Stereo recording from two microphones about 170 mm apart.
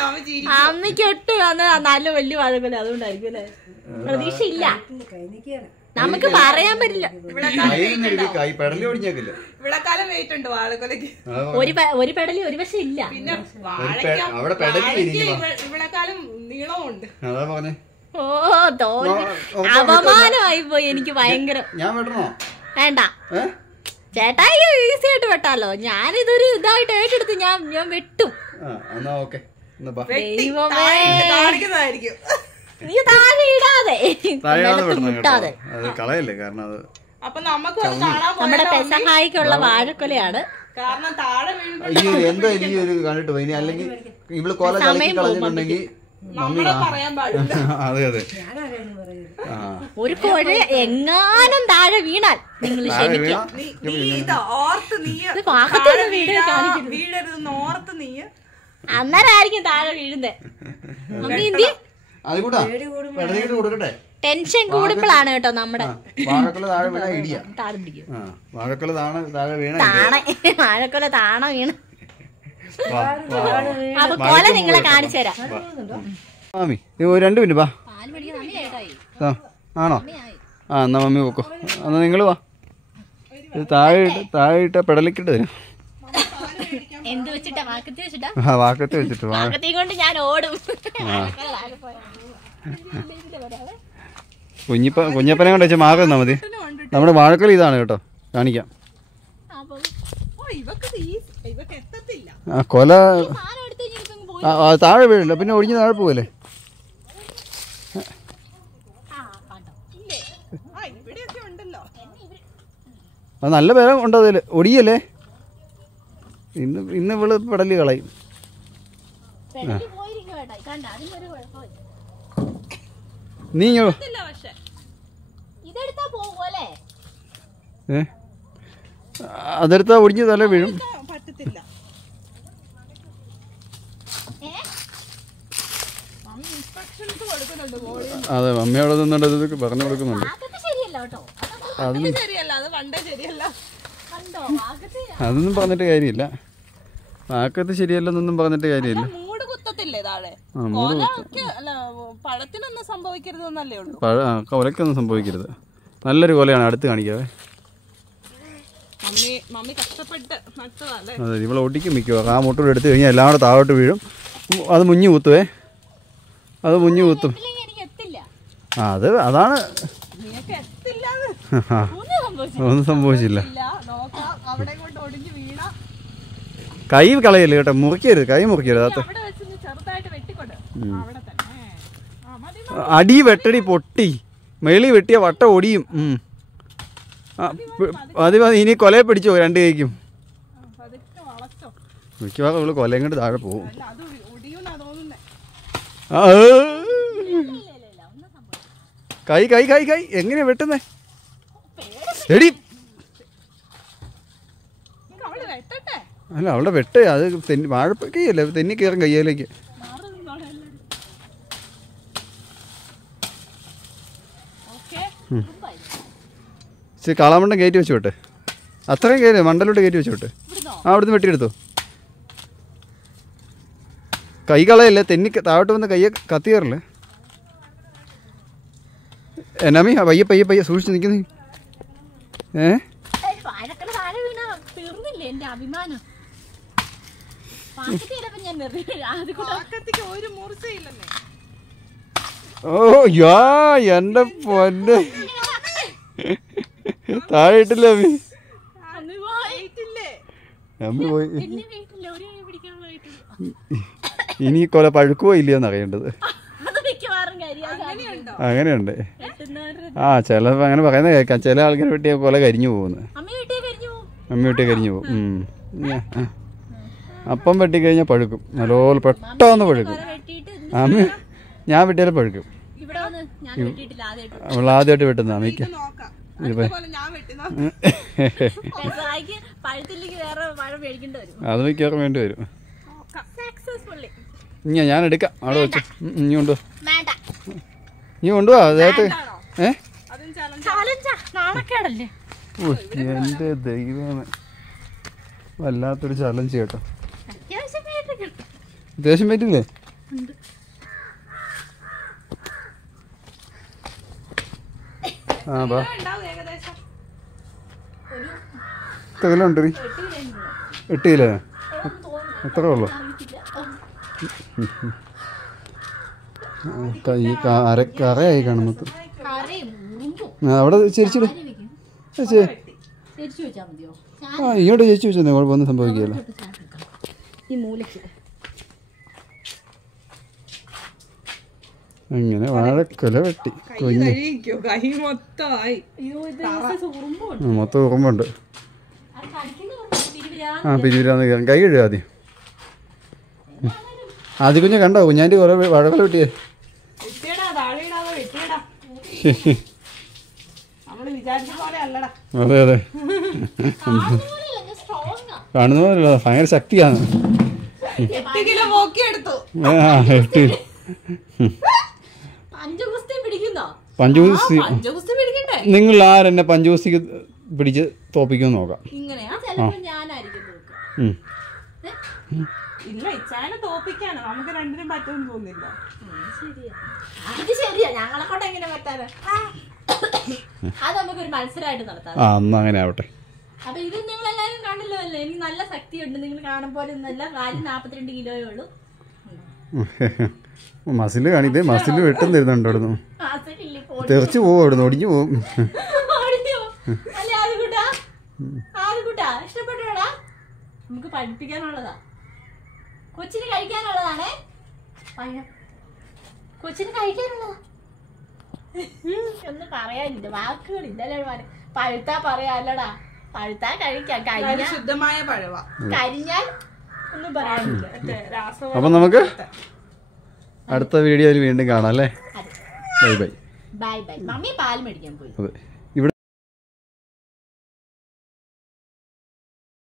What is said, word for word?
അമ്മയ്ക്കൊട്ട് നല്ല വലിയ വഴക്കല്ലേ, അതുകൊണ്ടായിരിക്കും അല്ലേ? പ്രതീക്ഷയില്ല, നമുക്ക് പറയാൻ പറ്റില്ല. വിളക്കാലം വെയിറ്റ് ഉണ്ട് വാഴക്കൊലക്ക്. ഒരു ഒരു പെടലി ഒരു പക്ഷെ ഇല്ല, പിന്നെ വിളക്കാലം നീളമുണ്ട്. ഓ തോന്നി അപമാനമായി പോയി എനിക്ക് ഭയങ്കര. വേണ്ട ചേട്ടായി ഈസി ആയിട്ട് വെട്ടാലോ, ഞാനിതൊരു ഇതായിട്ട് ഏറ്റെടുത്ത് ഞാൻ ഞാൻ വെട്ടും. നീ താഴെ ഇടാതെ മുട്ടാതെ. അപ്പൊ നമുക്ക് നമ്മുടെ പെസഹായിക്കുള്ള വാഴക്കൊലയാണ്. കാരണം താഴെ എന്താ ഇനി ഒരു കണ്ടിട്ട് പോയി, അല്ലെങ്കിൽ ഇവള് കൊല കളഞ്ഞിട്ടുണ്ടെങ്കിൽ അതെ അതെ ഒരു കൊല എങ്ങാനും താഴെ വീണാൽ നിങ്ങൾ വീഴരുതെന്നോർത്ത് നീ അന്നേരമായിരിക്കും താഴെ വീഴുന്നേ. ടെൻഷൻ കൂടുമ്പോഴാണ് കേട്ടോ നമ്മുടെ വാഴക്കൊല താഴെ വീണ ഇടിയ വാഴക്കൊല താഴെ വീണ വാഴക്കൊല താണ വീണ. അപ്പൊ കൊല നിങ്ങളെ കാണിച്ചു തരാം. രണ്ടു മിനിറ്റ് വാ. ആണോ? ആ എന്നാ മമ്മി പോക്കോ, എന്നാ നിങ്ങള് വാ. താഴെ താഴെ ഇട്ട പെടലിക്കിട്ട് തരും. എന്ത് വെച്ചിട്ടാ? വാക്കത്തി വെച്ചിട്ടാ? ആ വാക്കത്തി വെച്ചിട്ട് വാക്കത്തി കൊണ്ട് ഞാൻ ഓടും. കുഞ്ഞിപ്പ കുഞ്ഞപ്പനെ കൊണ്ട് വെച്ചാൽ മാറി തന്നാ മതി. നമ്മുടെ വാഴക്കൊല ഇതാണ് കേട്ടോ, കാണിക്കാം. ആ കൊല താഴെ വീഴില്ല, പിന്നെ ഒടിഞ്ഞ് താഴെ പോവല്ലേ. അത് നല്ല ബലം ഉണ്ടോ അതിൽ? ഒടിയല്ലേ? ഇന്ന് ഇന്ന് ഇവള് പെടലി കളയും. നീ അതെടുത്താ ഒടിഞ്ഞ് തല വീഴും. അതെ മമ്മിയോടെ നിന്നുണ്ട് ഇതൊക്കെ പറഞ്ഞു കൊടുക്കുന്നുണ്ട്. അതൊന്നും പറഞ്ഞിട്ട് കാര്യമില്ല. വാക്കത്ത് ശരിയല്ലെന്നൊന്നും പറഞ്ഞിട്ട് കാര്യമില്ല. കൊലക്കൊന്നും സംഭവിക്കരുത്. നല്ലൊരു കൊലയാണ്, അടുത്ത് കാണിക്കാവേ. അതെ ഇവളെ ഒട്ടിക്കും മിക്കുക. ആ മുട്ടോട് എടുത്തു കഴിഞ്ഞാൽ എല്ലാം കൂടെ താഴോട്ട് വീഴും. അത് മുഞ്ഞി കുത്തുവേ, അത് മുഞ്ഞി കുത്തും. ആ അത് അതാണ്, ഒന്നും സംഭവിച്ചില്ല. കൈ കളയല്ലേ കേട്ടോ, മുറിക്കരുത്, കൈ മുറിക്കരുത്. അത് അടി വെട്ടടി പൊട്ടി, മേളി വെട്ടിയ വട്ട ഒടിയും. അത് ഇനി കൊലയെ പിടിച്ചോ രണ്ട് കൈക്കും. മിക്കവാറും അവള് കൊലയും കൊണ്ട് താഴെ പോവും. കൈ കൈ കൈ കൈ എങ്ങനെയാ വെട്ടുന്നേ? എടി അല്ല അവളുടെ വെട്ട് അത് തെന്നി വാഴക്കൈയല്ലേ, തെന്നി കയറും കയ്യിലേക്ക്. ശരി കാളാമണ്ടം കയറ്റി വെച്ചു വിട്ടെ, അത്രയും കയറി മണ്ടലോട്ട് കയറ്റി വെച്ചു വിട്ടെ. ആ അവിടുന്ന് വെട്ടിയെടുത്തു. കൈ കളയല്ലേ, തെന്നി താഴോട്ട് വന്ന് കയ്യെ കത്തി കയറില്ലേ. എന്നാ മീ പയ്യെ പയ്യെ പയ്യെ സൂക്ഷിച്ച് നിൽക്കുന്നു. ഏ തീർന്നില്ലേ എന്റെ അഭിമാനം. ഓ യാ എന്റെ പൊന്നെ താഴെ ഇട്ടില്ലേ അമ്മി? അമ്മി പോയി. ഇനി കൊല പഴുക്കുവോ ഇല്ലയോന്ന് അറിയേണ്ടത്. അങ്ങനെയുണ്ട്. ആ ചില അങ്ങനെ പറയുന്ന കേൾക്കാം. ചില ആൾക്കാരെ വെട്ടിയ കൊല കരിഞ്ഞു പോകുന്നു. അമ്മി വെട്ടിയ കരിഞ്ഞു പോകും. അപ്പം വെട്ടിക്കഴിഞ്ഞാൽ പഴുക്കും. നല്ലപോലെ പെട്ടെന്ന് പഴുക്കും. അമ്മി ഞാൻ വെട്ടിയാലും പഴുക്കും. അവൾ ആദ്യമായിട്ട് വെട്ടുന്ന അമ്മയ്ക്ക് അത് മിക്കവാറും വേണ്ടി വരും. ഇനി ഞാൻ എടുക്കാം. അവിടെ വെച്ചു ഇനി കൊണ്ടുപോ നീ കൊണ്ടുപോവാ അദ്ദേഹത്തെ. ഏ എന്റെ ദൈവമേ വല്ലാത്തൊരു ചലഞ്ച് കേട്ടോ. അത്യാവശ്യം പറ്റില്ലേ? ആ ബാ എത്ര കിലോ ഉണ്ട്? എട്ട് കിലോ എത്ര ഉള്ളു? അര കറയായി കാണുന്നത്. അവിടെ ചെരിച്ചിട്. ആ ഇങ്ങോട്ട് ചേച്ചി വെച്ചോ. കുഴപ്പമൊന്നും സംഭവിക്കുകയല്ലോ. അങ്ങനെ വാഴക്കൊല വെട്ടി കുഞ്ഞ് മൊത്തം ഉറുമ്പുണ്ട്. ആ പിരിവിരാന്ന് കയറും. കൈ കഴുകുക ആദ്യം. ആദ്യ കുഞ്ഞെ കണ്ടോ കുഞ്ഞാൻ്റെ കുറെ വാഴക്കൊല വെട്ടിയേ? അതെ അതെ കാണുന്ന പോലെയല്ല, ഭയങ്കര ശക്തിയാണ്. പഞ്ചഗുസ്തി നിങ്ങൾ ആരെന്നെ പഞ്ചഗുസ്തിക്ക് പിടിച്ച് തോപ്പിക്കുമെന്ന് നോക്കാം. ആ എന്നാ അങ്ങനെ ആവട്ടെ. അപ്പൊ ഇത് നിങ്ങൾ എല്ലാവരും കണ്ടല്ലോ അല്ലേ? എനിക്ക് നല്ല ശക്തിയുണ്ട്. നിങ്ങൾ കാണും പോലെ ഒന്നല്ല. കാലിൽ നാപ്പത്തിരണ്ട് കിലോയേ ഉള്ളൂ. മസില് കാണിതേ. മസില് വെട്ടം തരുന്നുണ്ട്. അവിടുന്ന് തെറിച്ചു പോവും. അവിടുന്ന് ഒടിഞ്ഞു പോവും. ഇഷ്ടപ്പെട്ടോടാ? നമുക്ക് പഠിപ്പിക്കാനുള്ളതാ, കൊച്ചിന് കഴിക്കാനുള്ളതാണേ. കൊച്ചിന് കഴിക്കാനുള്ളതാ. ഒന്നും പറയാനില്ല, വാക്കുകളില്ല. പഴുത്താ പറയാല്ലടാ. പഴുത്താ കഴിക്കാം. കരിഞ്ഞാൽ ശുദ്ധമായ പഴവാ. കരിഞ്ഞാൽ ഒന്നും പറയാനില്ല. അപ്പൊ നമുക്ക് അടുത്ത വീഡിയോയിൽ വീണ്ടും കാണാം അല്ലേ? Bye bye. Bye bye. Mummy പാൽ മേടിക്കാൻ പോയി.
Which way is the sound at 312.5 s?
10° right (ahead or behind).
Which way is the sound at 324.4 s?
40° right (ahead or behind).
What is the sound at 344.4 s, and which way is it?
Speech, 25° right (ahead or behind).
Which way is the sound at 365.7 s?
40° right (ahead or behind).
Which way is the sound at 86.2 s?
10° left (ahead or behind).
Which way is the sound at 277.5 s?
5° right (ahead or behind).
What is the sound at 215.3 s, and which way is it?
Snake, centre (ahead or behind).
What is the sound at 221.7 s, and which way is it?
Chop, 15° right (ahead or behind).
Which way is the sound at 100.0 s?
15° left (ahead or behind).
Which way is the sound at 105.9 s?
10° left (ahead or behind).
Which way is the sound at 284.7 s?
5° right (ahead or behind).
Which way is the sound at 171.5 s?
10° right (ahead or behind).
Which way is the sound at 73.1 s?
10° right (ahead or behind).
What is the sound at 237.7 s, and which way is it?
Speech, 5° right (ahead or behind).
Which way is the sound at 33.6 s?
Centre (ahead or behind).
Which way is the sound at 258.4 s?
15° right (ahead or behind).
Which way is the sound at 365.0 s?
30° left (ahead or behind).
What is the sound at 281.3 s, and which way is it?
Speech, 10° right (ahead or behind).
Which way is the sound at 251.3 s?
Centre (ahead or behind).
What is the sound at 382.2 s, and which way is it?
Speech, 45° right (ahead or behind).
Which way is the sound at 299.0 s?
Centre (ahead or behind).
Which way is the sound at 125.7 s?
5° right (ahead or behind).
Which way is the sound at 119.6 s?
10° right (ahead or behind).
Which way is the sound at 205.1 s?
20° left (ahead or behind).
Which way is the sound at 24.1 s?
10° right (ahead or behind).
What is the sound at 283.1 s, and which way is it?
Vehicle, 10° left (ahead or behind).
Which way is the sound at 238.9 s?
10° right (ahead or behind).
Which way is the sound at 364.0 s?
45° right (ahead or behind).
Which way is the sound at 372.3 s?
35° right (ahead or behind).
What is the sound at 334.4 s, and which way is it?
A woman's voice, 75° right (ahead or behind).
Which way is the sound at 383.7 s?
5° left (ahead or behind).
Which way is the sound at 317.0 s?
30° right (ahead or behind).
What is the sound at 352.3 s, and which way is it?
Speech, 35° right (ahead or behind).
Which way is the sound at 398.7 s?
10° right (ahead or behind).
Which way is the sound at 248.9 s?
5° right (ahead or behind).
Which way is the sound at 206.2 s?
Centre (ahead or behind).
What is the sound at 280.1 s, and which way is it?
Speech, centre (ahead or behind).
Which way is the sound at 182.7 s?
10° right (ahead or behind).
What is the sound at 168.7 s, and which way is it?
Speech, 10° right (ahead or behind).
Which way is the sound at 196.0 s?
5° left (ahead or behind).